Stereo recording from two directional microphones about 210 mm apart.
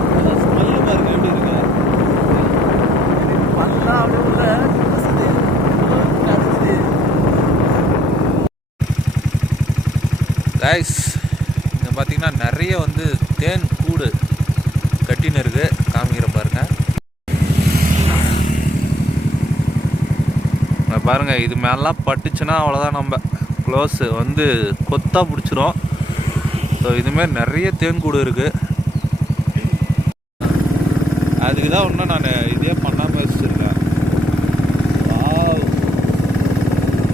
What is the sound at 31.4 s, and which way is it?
Vehicle, 35° right (ahead or behind).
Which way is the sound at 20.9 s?
5° right (ahead or behind).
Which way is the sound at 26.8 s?
5° right (ahead or behind).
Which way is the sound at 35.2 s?
45° right (ahead or behind).